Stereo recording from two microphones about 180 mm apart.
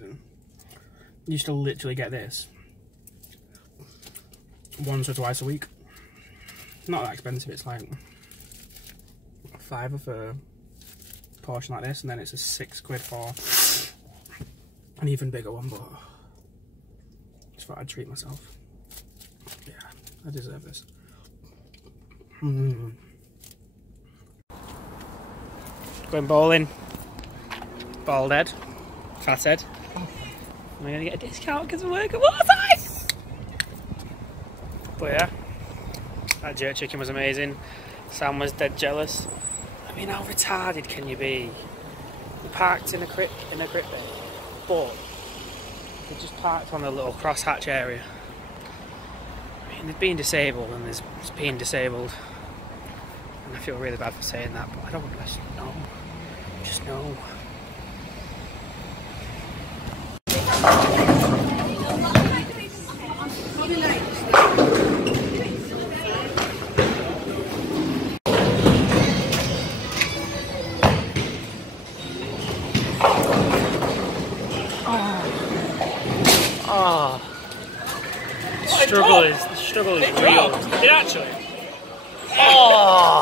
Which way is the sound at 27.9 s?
Centre (ahead or behind).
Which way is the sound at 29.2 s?
75° left (ahead or behind).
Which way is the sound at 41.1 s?
5° right (ahead or behind).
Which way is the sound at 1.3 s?
15° right (ahead or behind).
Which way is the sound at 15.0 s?
10° right (ahead or behind).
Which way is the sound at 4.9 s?
10° right (ahead or behind).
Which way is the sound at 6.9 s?
10° right (ahead or behind).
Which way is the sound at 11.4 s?
10° right (ahead or behind).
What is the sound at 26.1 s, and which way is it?
Speech, 5° left (ahead or behind).